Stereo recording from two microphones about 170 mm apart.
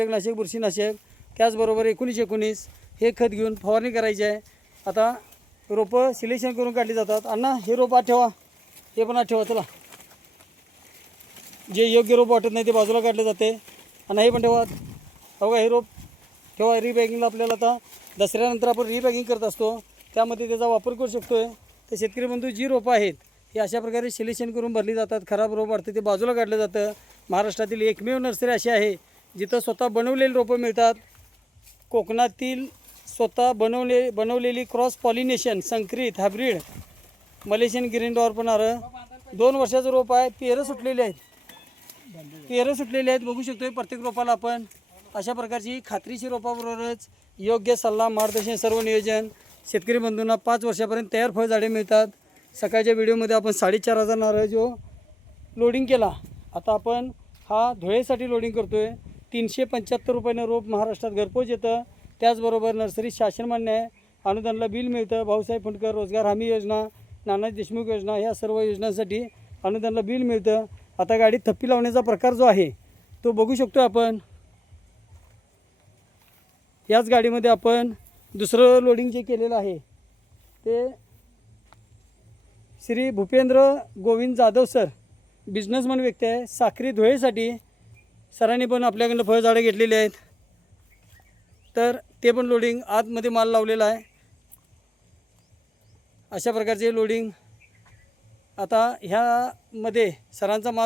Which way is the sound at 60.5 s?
10° left (ahead or behind).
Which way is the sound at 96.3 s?
Centre (ahead or behind).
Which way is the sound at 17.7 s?
35° right (ahead or behind).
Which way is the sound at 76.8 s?
10° left (ahead or behind).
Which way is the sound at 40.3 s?
Centre (ahead or behind).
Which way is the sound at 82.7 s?
15° left (ahead or behind).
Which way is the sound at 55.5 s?
10° left (ahead or behind).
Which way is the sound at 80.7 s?
15° left (ahead or behind).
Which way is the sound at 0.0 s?
10° right (ahead or behind).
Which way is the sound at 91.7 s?
5° right (ahead or behind).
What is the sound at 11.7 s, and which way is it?
Speech, 40° right (ahead or behind).